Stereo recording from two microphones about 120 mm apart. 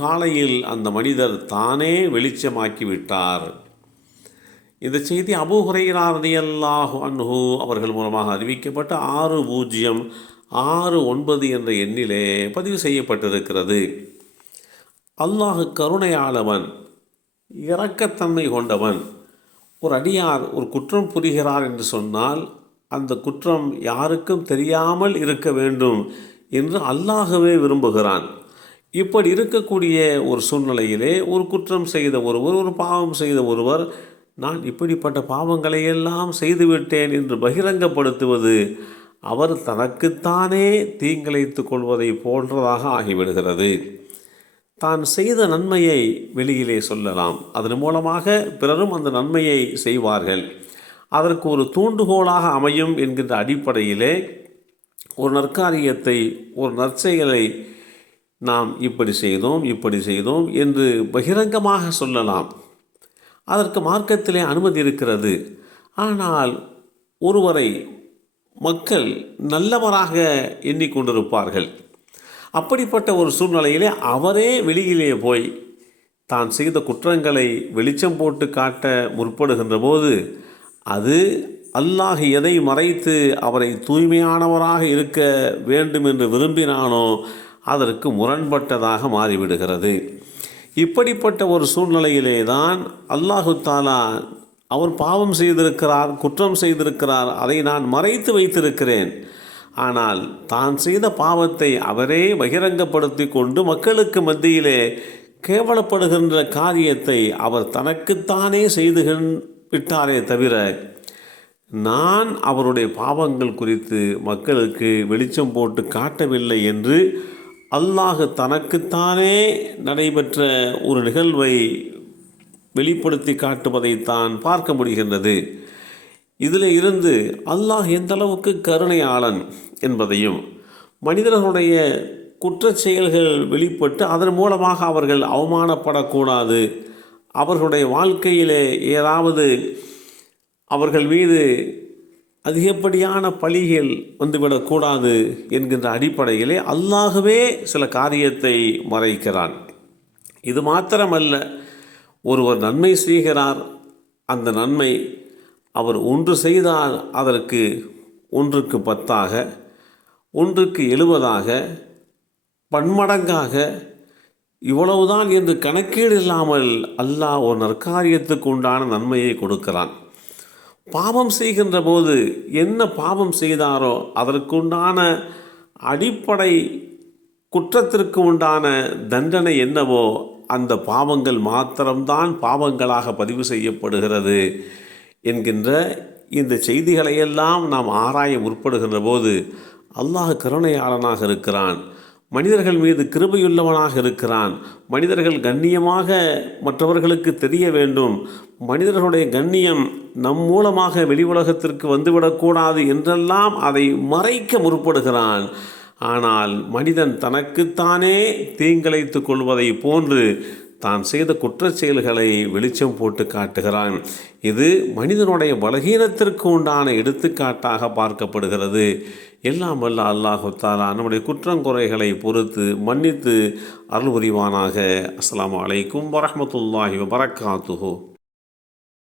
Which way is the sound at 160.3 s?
15° left (ahead or behind).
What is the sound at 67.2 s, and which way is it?
A man's voice, 40° left (ahead or behind).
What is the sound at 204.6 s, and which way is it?
A man's voice, 25° left (ahead or behind).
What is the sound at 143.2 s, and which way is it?
A man's voice, 10° left (ahead or behind).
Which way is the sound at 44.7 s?
25° left (ahead or behind).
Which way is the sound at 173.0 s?
35° left (ahead or behind).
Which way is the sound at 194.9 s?
10° left (ahead or behind).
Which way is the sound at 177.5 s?
40° left (ahead or behind).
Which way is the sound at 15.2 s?
35° left (ahead or behind).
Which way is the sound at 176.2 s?
20° left (ahead or behind).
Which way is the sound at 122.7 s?
50° left (ahead or behind).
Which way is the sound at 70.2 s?
15° left (ahead or behind).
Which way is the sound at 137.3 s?
25° left (ahead or behind).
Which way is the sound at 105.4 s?
30° left (ahead or behind).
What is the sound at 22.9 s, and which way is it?
A man's voice, 10° left (ahead or behind).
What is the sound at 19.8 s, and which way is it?
Speech, 35° left (ahead or behind).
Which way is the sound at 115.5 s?
40° left (ahead or behind).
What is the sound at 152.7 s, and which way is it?
A man's voice, 30° left (ahead or behind).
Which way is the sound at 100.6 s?
35° left (ahead or behind).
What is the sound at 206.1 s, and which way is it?
A man's voice, 15° left (ahead or behind).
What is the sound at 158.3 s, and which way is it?
A man's voice, 40° left (ahead or behind).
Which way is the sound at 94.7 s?
45° left (ahead or behind).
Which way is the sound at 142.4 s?
50° left (ahead or behind).